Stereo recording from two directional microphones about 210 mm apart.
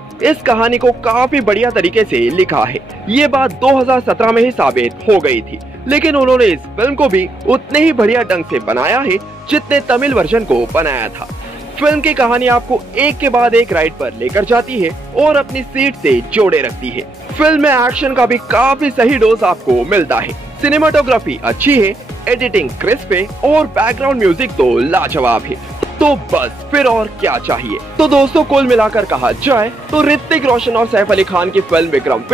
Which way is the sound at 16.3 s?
10° right (ahead or behind).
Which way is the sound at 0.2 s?
5° right (ahead or behind).